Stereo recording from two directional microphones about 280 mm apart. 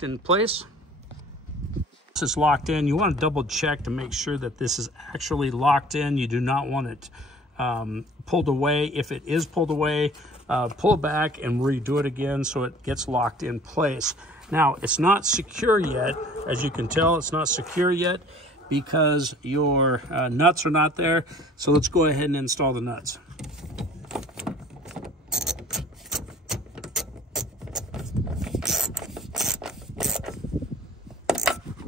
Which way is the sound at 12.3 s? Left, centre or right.
Centre.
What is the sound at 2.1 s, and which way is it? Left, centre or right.
Speech, centre.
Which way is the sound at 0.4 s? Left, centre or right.
Right.